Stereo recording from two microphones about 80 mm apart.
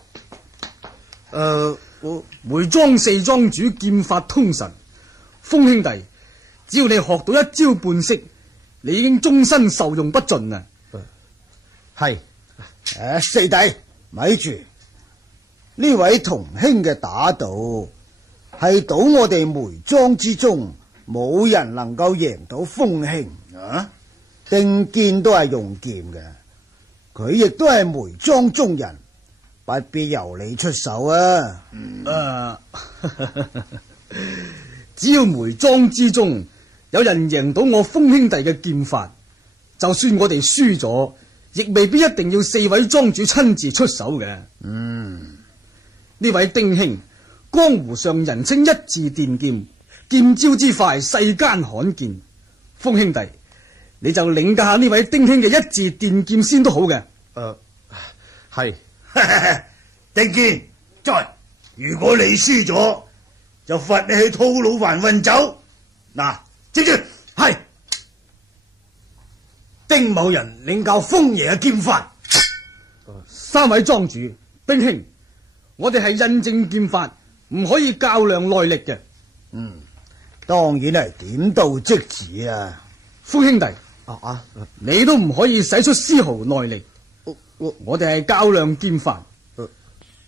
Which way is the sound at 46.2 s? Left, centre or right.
Right.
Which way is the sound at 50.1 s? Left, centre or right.
Right.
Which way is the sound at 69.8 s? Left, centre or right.
Right.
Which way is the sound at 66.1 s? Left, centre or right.
Right.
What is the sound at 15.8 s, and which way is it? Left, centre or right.
A man's voice, right.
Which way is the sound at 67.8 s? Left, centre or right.
Right.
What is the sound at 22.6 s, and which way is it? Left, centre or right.
Speech, right.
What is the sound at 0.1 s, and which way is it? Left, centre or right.
A man's voice, right.